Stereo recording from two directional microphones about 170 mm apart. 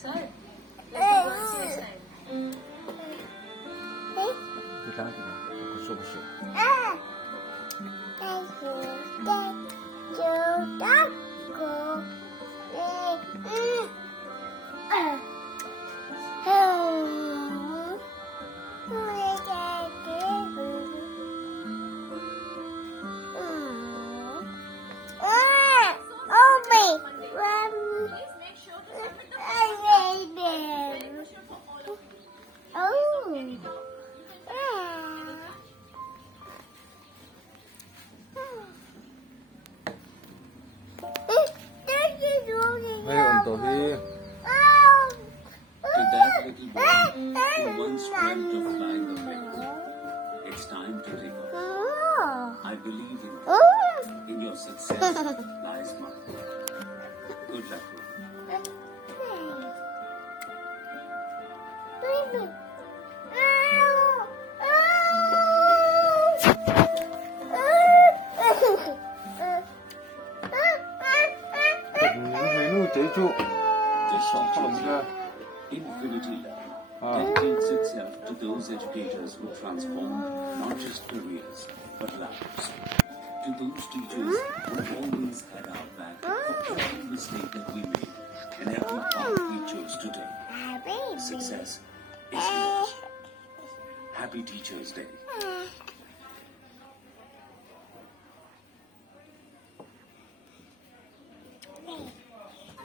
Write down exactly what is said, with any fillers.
Sir, let's go outside. Kita kita gusto-gusto. Ah. Thank you. Thank you. Thank you. Hey, Untohi. To that little boy who once dreamt of flying away, it's time to take off. I believe in you. In your success lies mine. Good luck. Infinity Love dedicates itself to those educators who transform not just careers but lives. To those teachers who always had our back for every mistake that we made and every path we chose to take. Success is yours. Happy Teachers Day.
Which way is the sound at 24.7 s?
20° right (ahead or behind).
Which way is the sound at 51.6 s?
10° left (ahead or behind).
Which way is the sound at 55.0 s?
Centre (ahead or behind).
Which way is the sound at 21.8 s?
25° right (ahead or behind).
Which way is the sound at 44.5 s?
20° left (ahead or behind).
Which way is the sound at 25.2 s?
15° left (ahead or behind).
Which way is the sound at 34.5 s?
10° left (ahead or behind).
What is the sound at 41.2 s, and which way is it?
Music, 25° left (ahead or behind).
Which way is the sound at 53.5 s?
10° right (ahead or behind).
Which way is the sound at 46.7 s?
20° left (ahead or behind).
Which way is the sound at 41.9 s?
25° left (ahead or behind).